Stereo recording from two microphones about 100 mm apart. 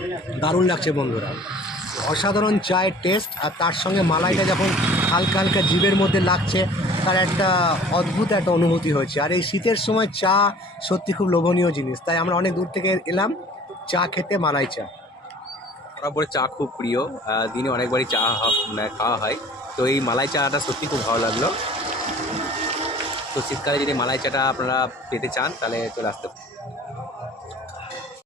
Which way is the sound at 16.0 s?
40° left (ahead or behind).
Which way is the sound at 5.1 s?
45° left (ahead or behind).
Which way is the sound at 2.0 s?
50° left (ahead or behind).